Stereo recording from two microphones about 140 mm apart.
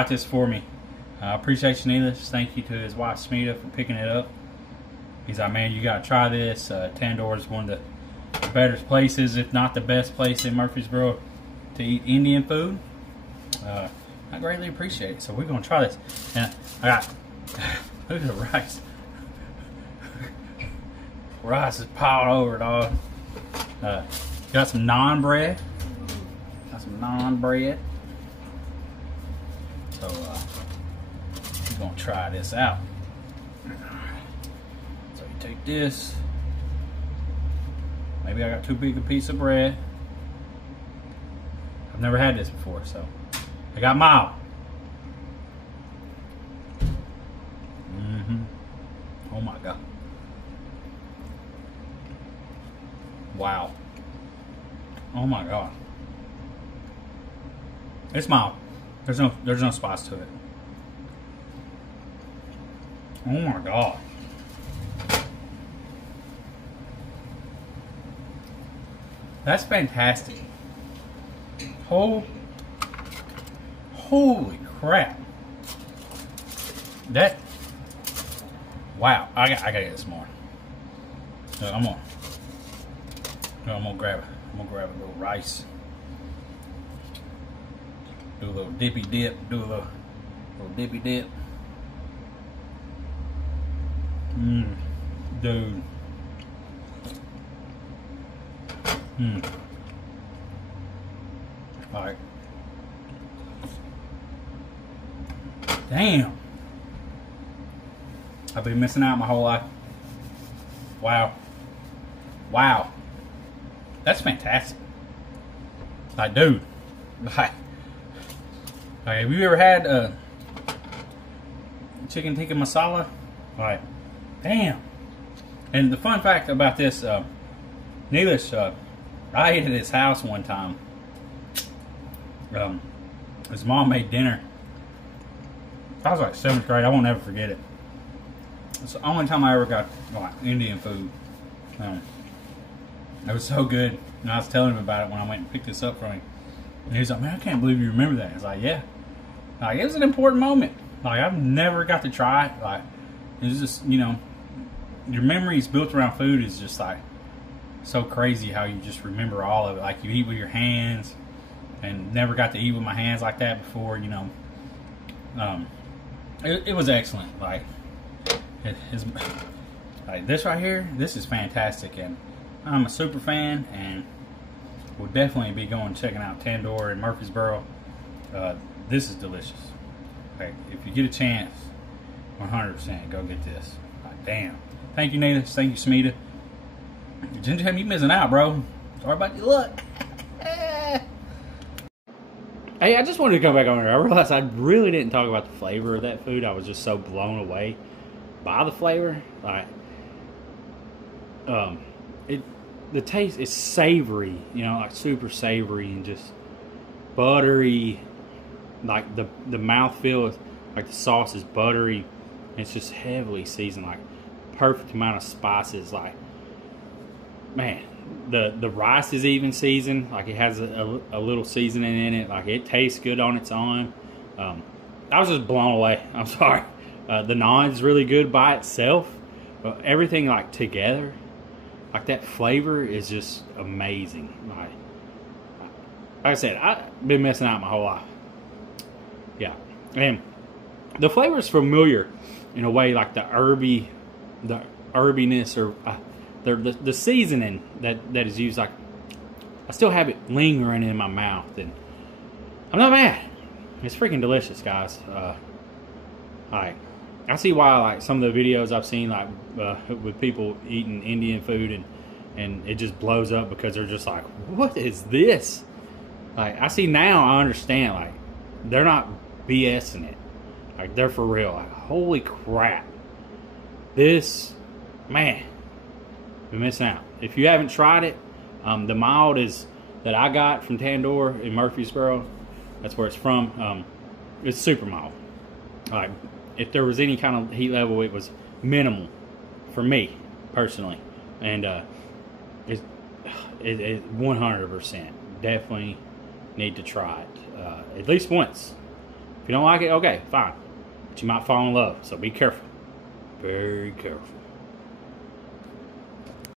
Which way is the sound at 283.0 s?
60° right (ahead or behind).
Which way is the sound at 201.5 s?
65° right (ahead or behind).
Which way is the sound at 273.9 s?
65° right (ahead or behind).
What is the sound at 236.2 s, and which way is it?
A man's voice, 65° right (ahead or behind).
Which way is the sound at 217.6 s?
70° right (ahead or behind).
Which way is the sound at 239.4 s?
65° right (ahead or behind).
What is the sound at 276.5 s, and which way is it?
Speech, 65° right (ahead or behind).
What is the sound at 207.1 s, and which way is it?
A man's voice, 65° right (ahead or behind).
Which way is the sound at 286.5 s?
65° right (ahead or behind).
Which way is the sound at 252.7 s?
60° right (ahead or behind).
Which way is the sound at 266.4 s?
70° right (ahead or behind).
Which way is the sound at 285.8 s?
65° right (ahead or behind).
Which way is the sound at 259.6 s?
60° right (ahead or behind).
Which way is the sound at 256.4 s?
65° right (ahead or behind).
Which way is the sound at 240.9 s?
65° right (ahead or behind).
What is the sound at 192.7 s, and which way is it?
A man's voice, 60° right (ahead or behind).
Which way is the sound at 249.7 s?
60° right (ahead or behind).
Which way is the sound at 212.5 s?
65° right (ahead or behind).